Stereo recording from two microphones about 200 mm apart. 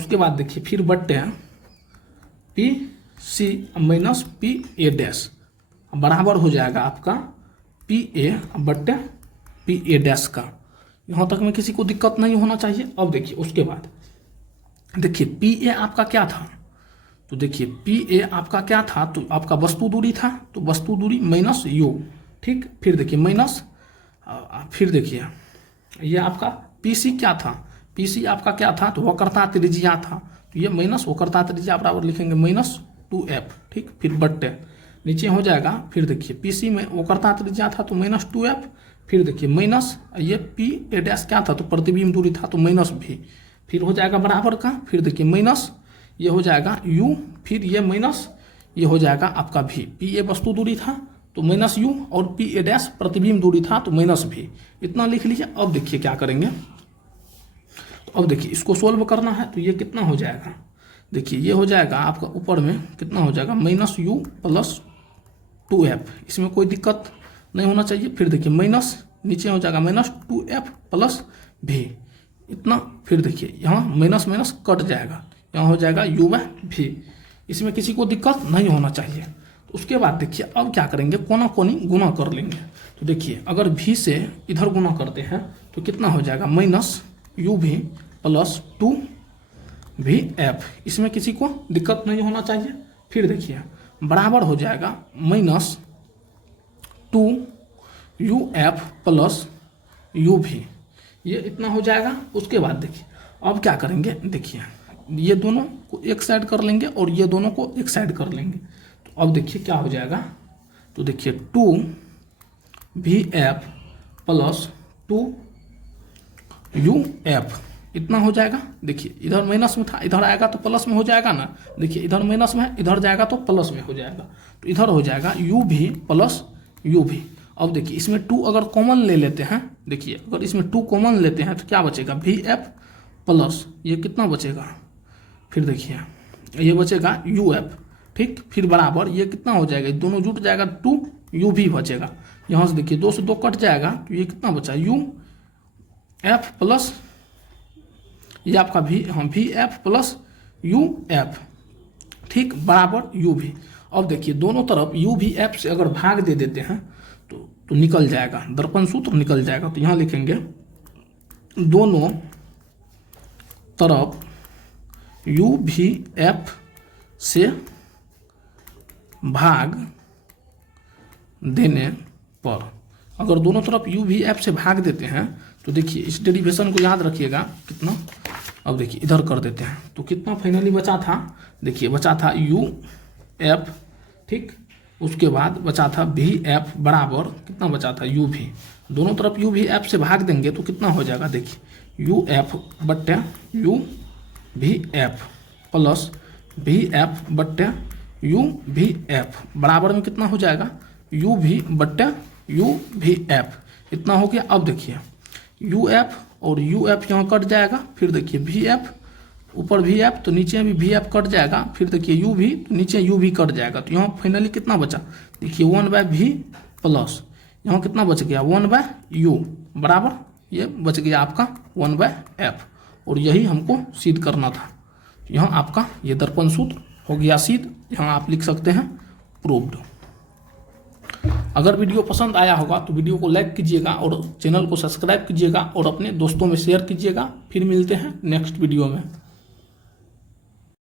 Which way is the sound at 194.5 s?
55° right (ahead or behind).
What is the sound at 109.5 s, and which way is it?
Speech, 55° right (ahead or behind).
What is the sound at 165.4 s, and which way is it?
Speech, 50° right (ahead or behind).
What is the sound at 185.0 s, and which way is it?
A man's voice, 60° right (ahead or behind).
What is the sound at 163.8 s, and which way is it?
Speech, 50° right (ahead or behind).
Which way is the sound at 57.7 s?
50° right (ahead or behind).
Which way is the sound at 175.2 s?
50° right (ahead or behind).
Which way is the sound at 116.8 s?
45° right (ahead or behind).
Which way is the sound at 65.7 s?
50° right (ahead or behind).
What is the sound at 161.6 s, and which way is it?
Speech, 50° right (ahead or behind).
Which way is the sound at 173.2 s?
45° right (ahead or behind).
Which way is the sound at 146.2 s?
45° right (ahead or behind).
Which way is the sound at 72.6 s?
45° right (ahead or behind).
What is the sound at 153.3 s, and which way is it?
Speech, 45° right (ahead or behind).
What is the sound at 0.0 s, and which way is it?
Speech, 55° right (ahead or behind).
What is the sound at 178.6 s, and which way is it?
A man's voice, 50° right (ahead or behind).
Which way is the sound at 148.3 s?
45° right (ahead or behind).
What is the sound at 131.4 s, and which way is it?
A man's voice, 50° right (ahead or behind).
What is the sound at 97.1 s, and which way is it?
A woman's voice, 45° right (ahead or behind).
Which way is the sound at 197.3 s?
55° right (ahead or behind).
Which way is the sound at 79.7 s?
50° right (ahead or behind).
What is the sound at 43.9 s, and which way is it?
A man's voice, 55° right (ahead or behind).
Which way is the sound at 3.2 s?
50° right (ahead or behind).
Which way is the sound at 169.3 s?
50° right (ahead or behind).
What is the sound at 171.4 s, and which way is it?
Speech, 50° right (ahead or behind).